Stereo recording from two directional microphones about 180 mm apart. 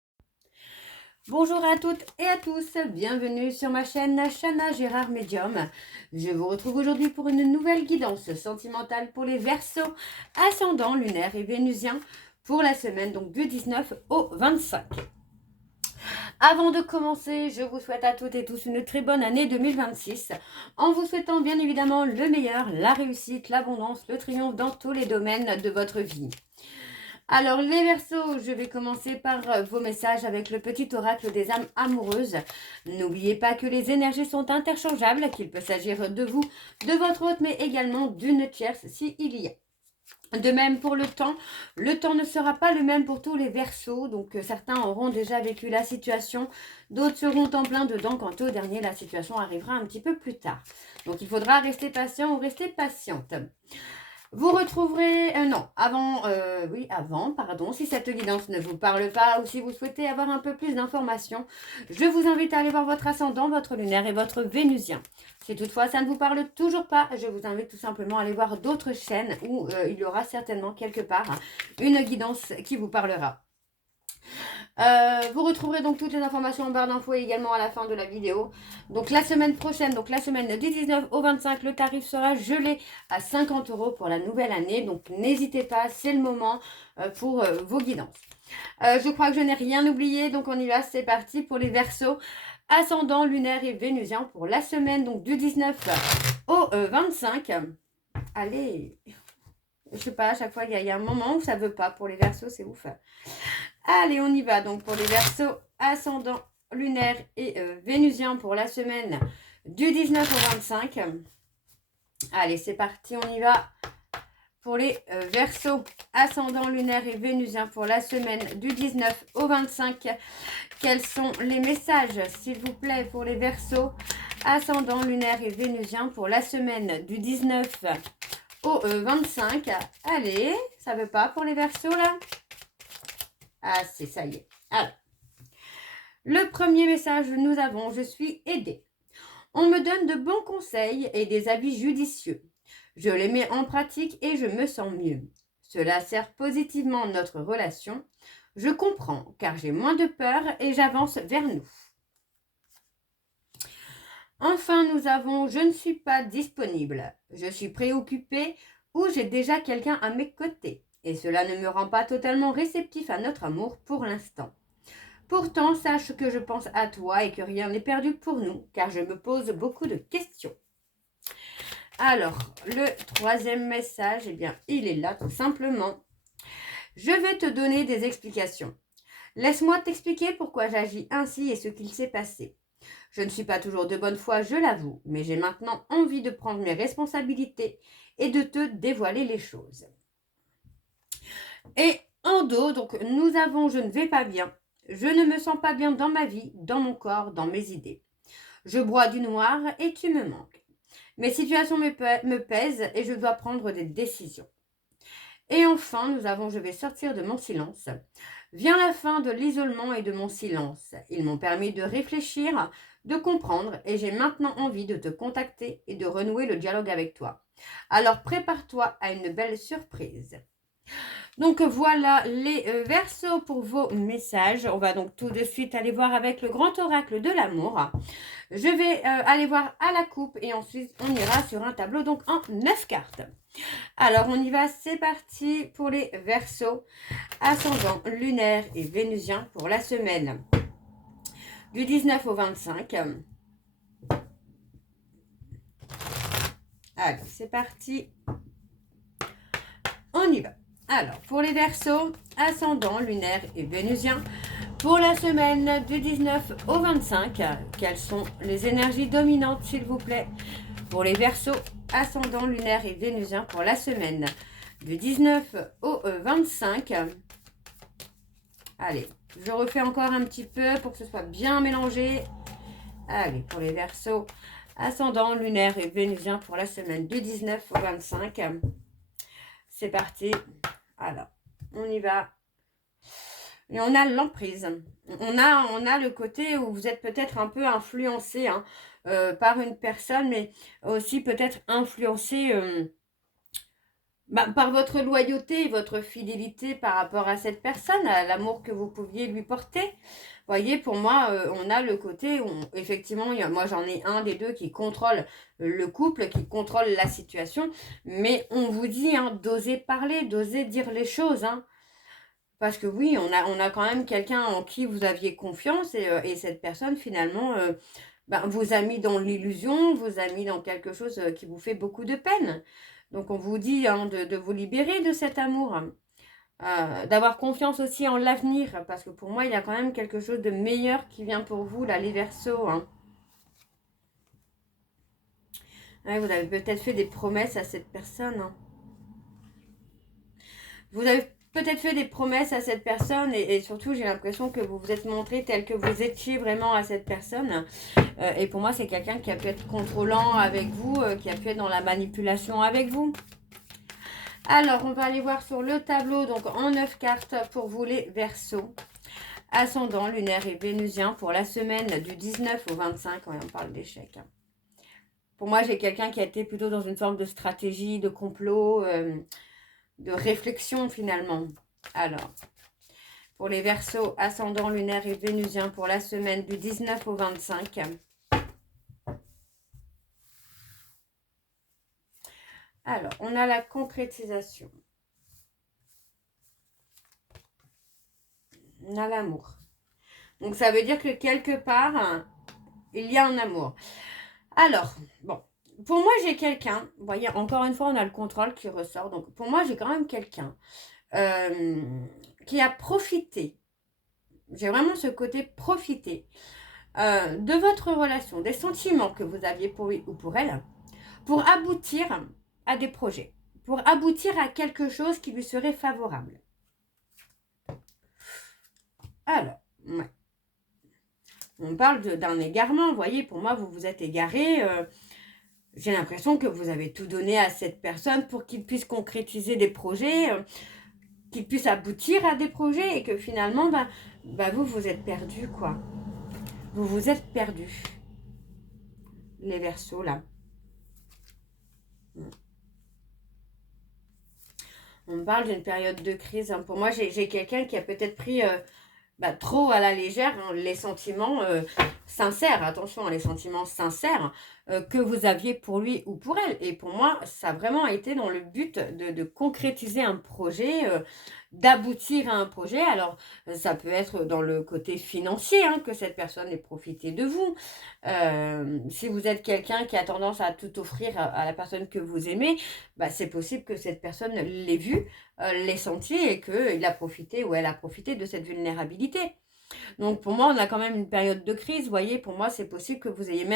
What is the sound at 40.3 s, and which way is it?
Speech, 25° right (ahead or behind).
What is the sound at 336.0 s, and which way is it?
A woman's voice, 30° right (ahead or behind).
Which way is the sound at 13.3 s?
30° right (ahead or behind).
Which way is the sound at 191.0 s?
35° right (ahead or behind).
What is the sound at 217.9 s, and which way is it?
Speech, 25° right (ahead or behind).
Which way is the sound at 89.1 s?
30° right (ahead or behind).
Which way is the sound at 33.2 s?
30° right (ahead or behind).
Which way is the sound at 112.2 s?
30° right (ahead or behind).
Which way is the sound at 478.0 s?
30° right (ahead or behind).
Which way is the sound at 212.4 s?
25° right (ahead or behind).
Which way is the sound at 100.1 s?
30° right (ahead or behind).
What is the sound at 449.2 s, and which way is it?
Speech, 35° right (ahead or behind).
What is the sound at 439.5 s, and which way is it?
Speech, 30° right (ahead or behind).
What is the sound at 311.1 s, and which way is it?
Speech, 30° right (ahead or behind).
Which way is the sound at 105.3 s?
35° right (ahead or behind).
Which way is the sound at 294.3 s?
35° right (ahead or behind).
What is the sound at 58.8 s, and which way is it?
Speech, 25° right (ahead or behind).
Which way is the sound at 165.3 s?
25° right (ahead or behind).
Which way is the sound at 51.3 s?
25° right (ahead or behind).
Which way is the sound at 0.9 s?
25° right (ahead or behind).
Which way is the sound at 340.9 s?
30° right (ahead or behind).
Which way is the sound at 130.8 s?
25° right (ahead or behind).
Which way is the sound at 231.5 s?
30° right (ahead or behind).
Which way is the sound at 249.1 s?
10° right (ahead or behind).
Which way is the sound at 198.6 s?
25° right (ahead or behind).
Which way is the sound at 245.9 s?
5° right (ahead or behind).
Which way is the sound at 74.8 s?
25° right (ahead or behind).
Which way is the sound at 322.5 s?
30° right (ahead or behind).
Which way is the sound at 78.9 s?
25° right (ahead or behind).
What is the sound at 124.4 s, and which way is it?
Speech, 25° right (ahead or behind).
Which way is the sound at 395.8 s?
35° right (ahead or behind).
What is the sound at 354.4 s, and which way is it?
A woman's voice, 25° right (ahead or behind).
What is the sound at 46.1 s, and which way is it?
Speech, 25° right (ahead or behind).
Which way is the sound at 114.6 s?
30° right (ahead or behind).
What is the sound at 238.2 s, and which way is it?
A woman's voice, 35° right (ahead or behind).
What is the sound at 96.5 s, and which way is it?
Speech, 30° right (ahead or behind).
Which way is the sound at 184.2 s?
25° right (ahead or behind).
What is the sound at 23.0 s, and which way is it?
Speech, 25° right (ahead or behind).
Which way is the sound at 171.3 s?
30° right (ahead or behind).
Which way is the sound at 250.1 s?
35° right (ahead or behind).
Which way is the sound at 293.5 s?
35° right (ahead or behind).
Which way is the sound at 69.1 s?
30° right (ahead or behind).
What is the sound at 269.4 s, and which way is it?
A woman's voice, 30° right (ahead or behind).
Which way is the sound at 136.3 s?
30° right (ahead or behind).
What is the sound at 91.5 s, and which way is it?
Speech, 30° right (ahead or behind).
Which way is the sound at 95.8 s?
Centre (ahead or behind).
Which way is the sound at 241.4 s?
30° right (ahead or behind).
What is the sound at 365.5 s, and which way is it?
Speech, 30° right (ahead or behind).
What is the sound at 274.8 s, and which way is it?
Speech, 30° right (ahead or behind).